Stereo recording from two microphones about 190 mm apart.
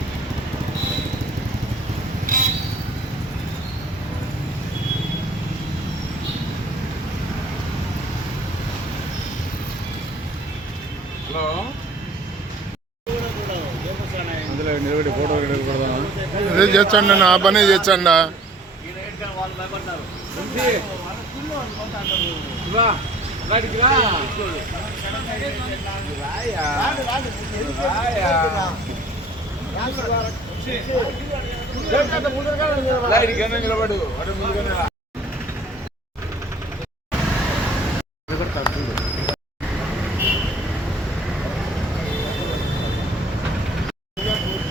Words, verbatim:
hello అందులో నిలబడి photo అదే చేస్తాండి నా పనే చేస్తాండా నిలబడు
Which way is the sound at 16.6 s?
5° left (ahead or behind).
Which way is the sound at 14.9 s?
40° right (ahead or behind).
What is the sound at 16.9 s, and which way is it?
Speech, centre (ahead or behind).